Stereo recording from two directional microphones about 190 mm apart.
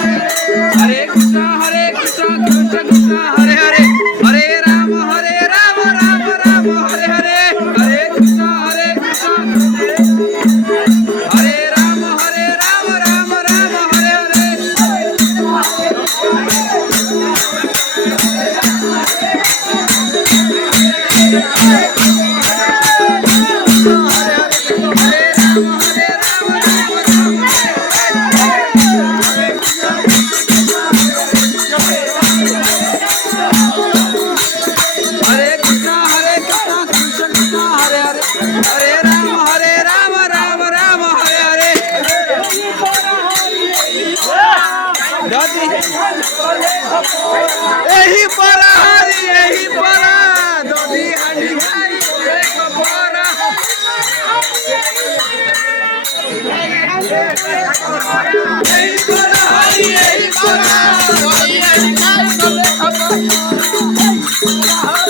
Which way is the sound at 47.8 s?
45° left (ahead or behind).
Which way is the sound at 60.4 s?
25° left (ahead or behind).